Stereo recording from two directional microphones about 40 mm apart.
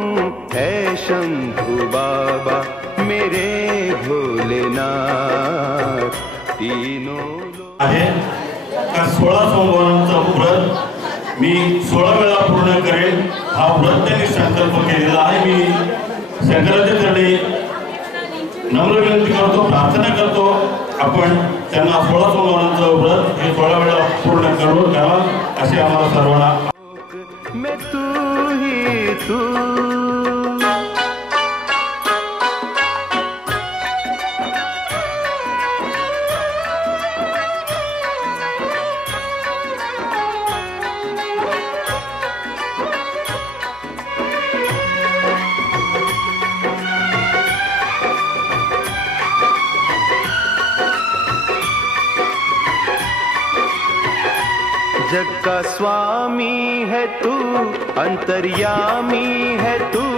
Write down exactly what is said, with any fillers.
है शंभू बाबा मेरे भोलेनाथ तीनों आहे का सोळा सोमवारांचा व्रत मी सोळा वेळा पूर्ण करेन हा व्रत त्यांनी संकल्प केलेला आहे। मी शंकराच्या चरणी नम्र विनंती करतो, प्रार्थना करतो आपण त्यांना सोळा सोमवारांचा व्रत हे सोळा वेळा पूर्ण करून घ्यावा असे आम्हाला सर्वांना। मैं तू ही तू जग का स्वामी है तू, अंतर्यामी है तू।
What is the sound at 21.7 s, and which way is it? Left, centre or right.
A man's voice, centre.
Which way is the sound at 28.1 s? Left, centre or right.
Right.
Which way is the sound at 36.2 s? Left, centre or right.
Right.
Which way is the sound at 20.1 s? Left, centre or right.
Centre.